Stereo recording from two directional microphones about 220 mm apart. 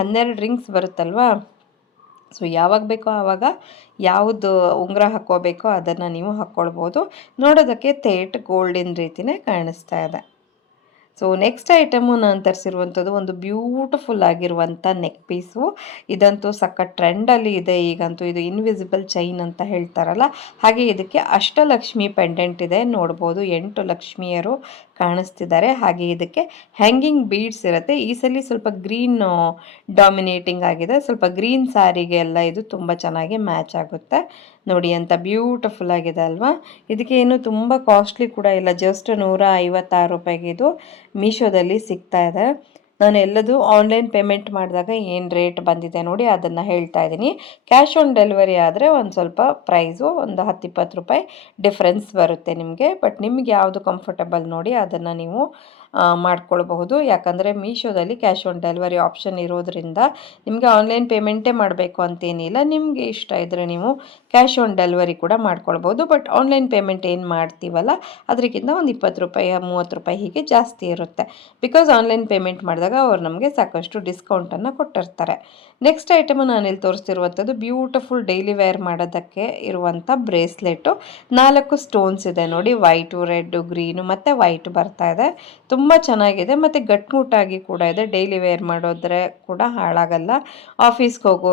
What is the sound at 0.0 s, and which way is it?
Speech, 25° left (ahead or behind).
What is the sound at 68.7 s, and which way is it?
Speech, 25° left (ahead or behind).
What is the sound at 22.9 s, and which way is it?
Speech, 25° left (ahead or behind).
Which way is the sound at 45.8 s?
25° left (ahead or behind).